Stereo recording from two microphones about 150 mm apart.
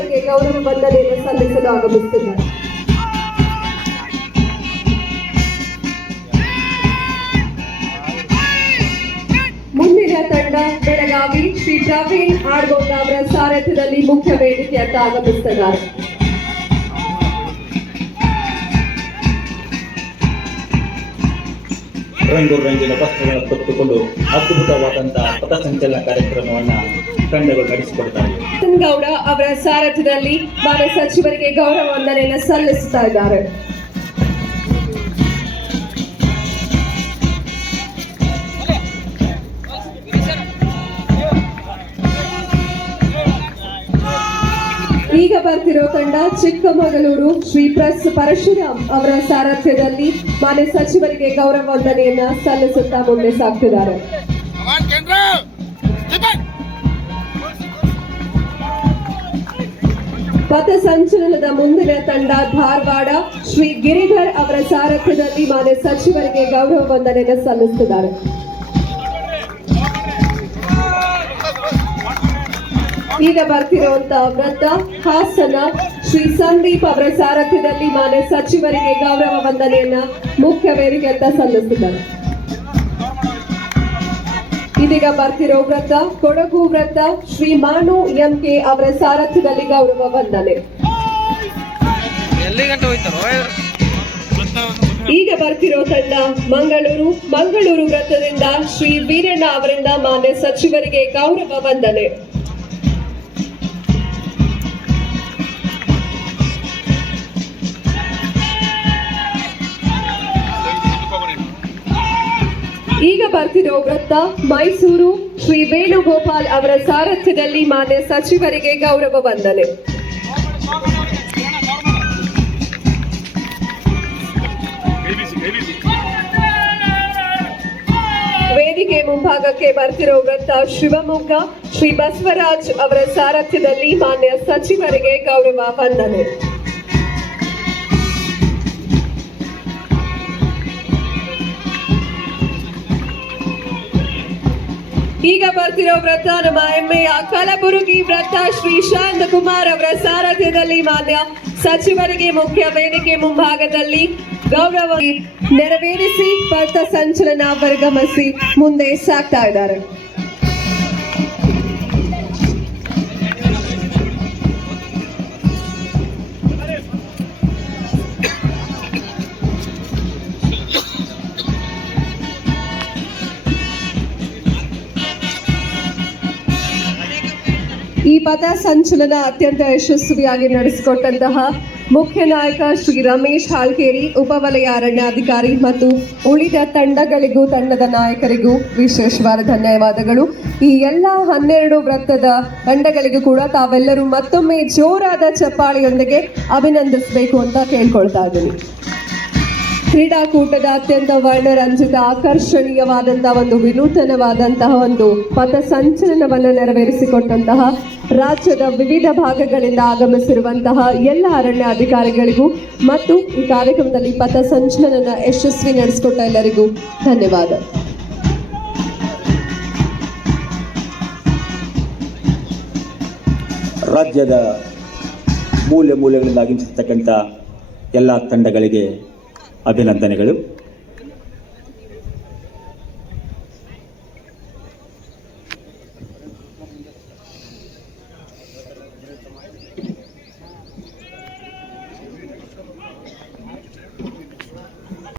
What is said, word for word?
ಗೌರವ ವಂದನೆಯನ್ನು ಸಲ್ಲಿಸಲು ಆಗಮಿಸುತ್ತಿದ್ದಾರೆ. ಮುಂದಿನ ತಂಡ ಬೆಳಗಾವಿ ಶ್ರೀ ಪ್ರವೀಣ್ ಆಡ್ಗೌಡ ಅವರ ಸಾರಥ್ಯದಲ್ಲಿ ಮುಖ್ಯ ವೇದಿಕೆಯತ್ತ ಆಗಮಿಸುತ್ತಿದ್ದಾರೆ. ರಂಗು ರಂಗಿನ ವಸ್ತ್ರಗಳನ್ನು ತೊಟ್ಟುಕೊಂಡು ಅದ್ಭುತವಾದಂತಹ ಪಥಸಂಚಲನ ಕಾರ್ಯಕ್ರಮವನ್ನ ತಂಡಗಳು ನಡೆಸಿಕೊಡ್ತಾರೆ. ಗೌಡ ಅವರ ಸಾರಥ್ಯದಲ್ಲಿ ಮಾನ್ಯ ಸಚಿವರಿಗೆ ಗೌರವ ವಂದನೆಯನ್ನು ಸಲ್ಲಿಸುತ್ತಾ ಇದ್ದಾರೆ. ಈಗ ಬರ್ತಿರೋ ತಂಡ ಚಿಕ್ಕಮಗಳೂರು ಶ್ರೀ ಪ್ರೆಸ್ ಪರಶುರಾಮ್ ಅವರ ಸಾರಥ್ಯದಲ್ಲಿ ಮಾನ್ಯ ಸಚಿವರಿಗೆ ಗೌರವ ವಂದನೆಯನ್ನ ಸಲ್ಲಿಸುತ್ತಾ ಮುಂದೆ ಸಾಗ್ತಿದ್ದಾರೆ. ಪಥ ಸಂಚಲನದ ಮುಂದಿನ ತಂಡ ಧಾರವಾಡ ಶ್ರೀ ಗಿರಿಧರ್ ಅವರ ಸಾರಥ್ಯದಲ್ಲಿ ಮಾನ್ಯ ಸಚಿವರಿಗೆ ಗೌರವ ವಂದನೆಯನ್ನ ಸಲ್ಲಿಸುತ್ತಿದ್ದಾರೆ. ಈಗ ಬರ್ತಿರುವಂತಹ ವೃತ್ತ ಹಾಸನ ಶ್ರೀ ಸಂದೀಪ್ ಅವರ ಸಾರಥ್ಯದಲ್ಲಿ ಮಾನ್ಯ ಸಚಿವರಿಗೆ ಗೌರವ ವಂದನೆಯನ್ನ ಮುಖ್ಯ ವೇದಿಕೆಯತ್ತ ಸಲ್ಲಿಸಿದ್ದಾರೆ. ಇದೀಗ ಬರ್ತಿರೋ ವೃತ್ತ ಕೊಡಗು ವೃತ್ತ ಶ್ರೀ ಮಾನು ಎಂ ಕೆ ಅವರ ಸಾರಥ್ಯದಲ್ಲಿ ಗೌರವ ವಂದನೆ. ಈಗ ಬರ್ತಿರೋ ತಂಡ ಮಂಗಳೂರು ಮಂಗಳೂರು ವೃತ್ತದಿಂದ ಶ್ರೀ ವೀರಣ್ಣ ಅವರಿಂದ ಮಾನ್ಯ ಸಚಿವರಿಗೆ ಗೌರವ ವಂದನೆ. ಈಗ ಬರ್ತಿರೋ ವೃತ್ತ ಮೈಸೂರು ಶ್ರೀ ವೇಣುಗೋಪಾಲ್ ಅವರ ಸಾರಥ್ಯದಲ್ಲಿ ಮಾನ್ಯ ಸಚಿವರಿಗೆ ಗೌರವ ವಂದನೆ. ವೇದಿಕೆ ಮುಂಭಾಗಕ್ಕೆ ಬರ್ತಿರೋ ವೃತ್ತ ಶಿವಮೊಗ್ಗ ಶ್ರೀ ಬಸವರಾಜ್ ಅವರ ಸಾರಥ್ಯದಲ್ಲಿ ಮಾನ್ಯ ಸಚಿವರಿಗೆ ಗೌರವ ವಂದನೆ. ಈಗ ಬರ್ತಿರೋ ವೃತ್ತ ನಮ್ಮ ಹೆಮ್ಮೆಯ ಕಲಬುರಗಿ ವೃತ್ತ ಶ್ರೀ ಶಾಂತ ಕುಮಾರ್ ಅವರ ಸಾರಥ್ಯದಲ್ಲಿ ಮಾನ್ಯ ಸಚಿವರಿಗೆ ಮುಖ್ಯ ವೇದಿಕೆ ಮುಂಭಾಗದಲ್ಲಿ ಗೌರವ ನೆರವೇರಿಸಿ ಪಥ ಸಂಚಲನ ವರ್ಗಮಿಸಿ ಮುಂದೆ ಸಾಗ್ತಾ ಇದ್ದಾರೆ. ಈ ಪಥ ಸಂಚಲನ ಅತ್ಯಂತ ಯಶಸ್ವಿಯಾಗಿ ನಡೆಸಿಕೊಟ್ಟಂತಹ ಮುಖ್ಯ ನಾಯಕ ಶ್ರೀ ರಮೇಶ್ ಹಾಳ್ಕೇರಿ, ಉಪವಲಯ ಅರಣ್ಯಾಧಿಕಾರಿ ಮತ್ತು ಉಳಿದ ತಂಡಗಳಿಗೂ ತಂಡದ ನಾಯಕರಿಗೂ ವಿಶೇಷವಾದ ಧನ್ಯವಾದಗಳು. ಈ ಎಲ್ಲ ಹನ್ನೆರಡು ವೃತ್ತದ ತಂಡಗಳಿಗೂ ಕೂಡ ತಾವೆಲ್ಲರೂ ಮತ್ತೊಮ್ಮೆ ಜೋರಾದ ಚಪ್ಪಾಳೆಯೊಂದಿಗೆ ಅಭಿನಂದಿಸಬೇಕು ಅಂತ ಕೇಳ್ಕೊಳ್ತಾ ಇದ್ದೀನಿ. ಕ್ರೀಡಾಕೂಟದ ಅತ್ಯಂತ ವರ್ಣರಂಜಿತ ಆಕರ್ಷಣೀಯವಾದಂತಹ ಒಂದು ವಿನೂತನವಾದಂತಹ ಒಂದು ಪಥ ಸಂಚಲನವನ್ನು ನೆರವೇರಿಸಿಕೊಟ್ಟಂತಹ ರಾಜ್ಯದ ವಿವಿಧ ಭಾಗಗಳಿಂದ ಆಗಮಿಸಿರುವಂತಹ ಎಲ್ಲ ಅರಣ್ಯ ಅಧಿಕಾರಿಗಳಿಗೂ ಮತ್ತು ಈ ಕಾರ್ಯಕ್ರಮದಲ್ಲಿ ಪಥ ಸಂಚಲನ ಯಶಸ್ವಿ ನಡೆಸಿಕೊಟ್ಟ ಎಲ್ಲರಿಗೂ ಧನ್ಯವಾದ. ರಾಜ್ಯದ ಮೂಲೆ ಮೂಲೆಗಳಿಂದ ಆಗಮಿಸಿರ್ತಕ್ಕಂಥ ಎಲ್ಲ ತಂಡಗಳಿಗೆ ಅಭಿನಂದನೆಗಳು.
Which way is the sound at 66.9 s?
50° right (ahead or behind).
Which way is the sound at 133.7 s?
55° right (ahead or behind).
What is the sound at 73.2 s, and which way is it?
A woman's voice, 50° right (ahead or behind).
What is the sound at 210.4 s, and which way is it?
A woman's voice, 5° left (ahead or behind).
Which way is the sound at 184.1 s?
20° right (ahead or behind).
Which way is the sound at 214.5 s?
20° right (ahead or behind).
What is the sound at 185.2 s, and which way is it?
A woman's voice, 40° right (ahead or behind).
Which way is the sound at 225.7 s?
45° right (ahead or behind).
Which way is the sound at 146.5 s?
50° right (ahead or behind).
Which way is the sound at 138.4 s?
20° left (ahead or behind).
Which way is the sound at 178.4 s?
45° left (ahead or behind).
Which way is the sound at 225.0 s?
15° left (ahead or behind).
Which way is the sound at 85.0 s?
50° right (ahead or behind).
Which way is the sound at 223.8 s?
35° right (ahead or behind).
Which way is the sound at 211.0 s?
10° right (ahead or behind).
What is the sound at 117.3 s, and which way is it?
A woman's voice, 35° right (ahead or behind).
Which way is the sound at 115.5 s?
20° left (ahead or behind).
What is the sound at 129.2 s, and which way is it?
Speech, 50° right (ahead or behind).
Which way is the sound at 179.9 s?
15° left (ahead or behind).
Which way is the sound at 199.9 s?
50° right (ahead or behind).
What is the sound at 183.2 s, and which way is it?
A woman's voice, 35° right (ahead or behind).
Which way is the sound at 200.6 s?
50° right (ahead or behind).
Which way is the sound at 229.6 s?
45° right (ahead or behind).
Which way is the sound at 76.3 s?
50° right (ahead or behind).